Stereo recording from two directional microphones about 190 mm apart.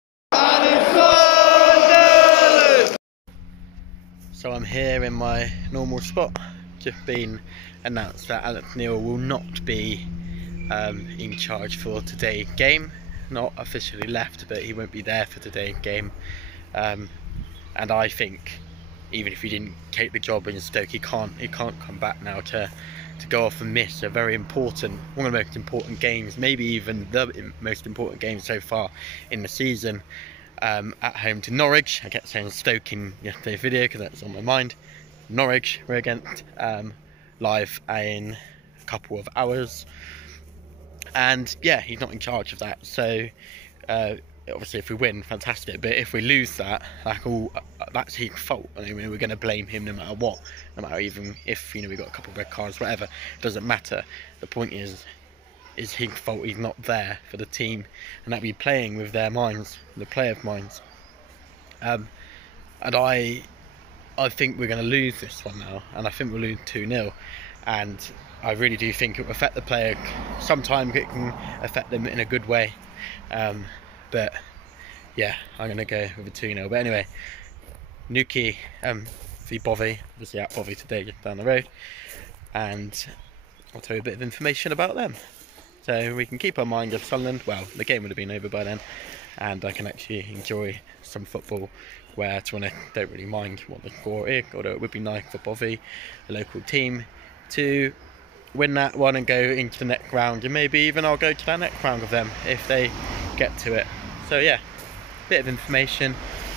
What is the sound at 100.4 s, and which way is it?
Speech, centre (ahead or behind).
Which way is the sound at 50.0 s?
35° right (ahead or behind).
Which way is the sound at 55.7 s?
Centre (ahead or behind).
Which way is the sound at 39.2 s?
25° right (ahead or behind).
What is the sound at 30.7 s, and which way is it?
Speech, 20° right (ahead or behind).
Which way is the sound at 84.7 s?
15° right (ahead or behind).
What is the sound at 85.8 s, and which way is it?
Speech, 10° right (ahead or behind).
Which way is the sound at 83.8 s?
10° right (ahead or behind).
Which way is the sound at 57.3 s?
Centre (ahead or behind).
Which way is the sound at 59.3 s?
20° right (ahead or behind).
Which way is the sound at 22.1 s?
25° right (ahead or behind).